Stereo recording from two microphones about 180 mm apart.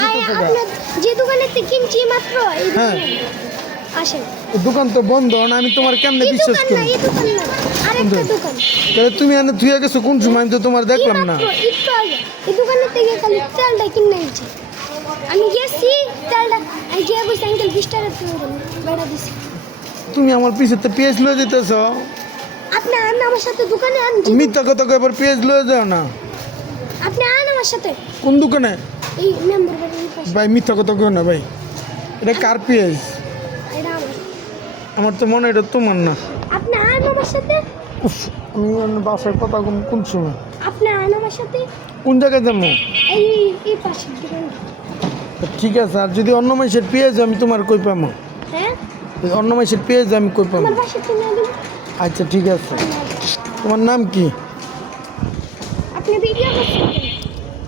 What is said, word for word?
যে দোকানেতে কিনছি মাত্র হ্যাঁ আসেন দোকান তো বন্ধ না আমি তোমার কেমনে বিশ্বাস করি এই দোকান না আরেকটা দোকান তাহলে তুমি এনে তুই গেছো কোন সময় তো তোমার দেখলাম না একটু আগে এই দোকানে থেকে খালি তেলটা কিনে নিয়েছি আমি গেছি তেলটা এই যে বসে আঙ্কেল বিশ টাকা বেড়া দিছি তুমি আমার পিছেতে পেঁয়াজ লয়ে যেতেছ আপনি আন আমার সাথে দোকানে আন মিথ্যা কথা কই এবার পেঁয়াজ লয়ে যাও না আপনি আন আমার সাথে কোন দোকানে এই মেম্বার বাড়ির পাশে ভাই মিথ্যা কথা কই না ভাই এটা কার পেঁয়াজ এটা আমার আমার তো মনে এটা তোমার না আপনি আন আমার সাথে আমি বাসায় কথা কম কোন সময় আপনি আন আমার সাথে কোন জায়গায় যাবো এই এই পাশে ঠিক আছে আর যদি অন্য মাসের পেঁয়াজ আমি তোমার কই পাবো হ্যাঁ অন্য মাসের পেঁয়াজ আমি কই পাবো আমার বাসায় কিনে দিন আচ্ছা ঠিক আছে তোমার নাম কি আপনি ভিডিও করছেন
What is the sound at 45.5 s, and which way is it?
Speech, 40° left (ahead or behind).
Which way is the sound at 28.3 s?
70° left (ahead or behind).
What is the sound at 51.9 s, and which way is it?
Speech, 45° left (ahead or behind).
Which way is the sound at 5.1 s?
75° left (ahead or behind).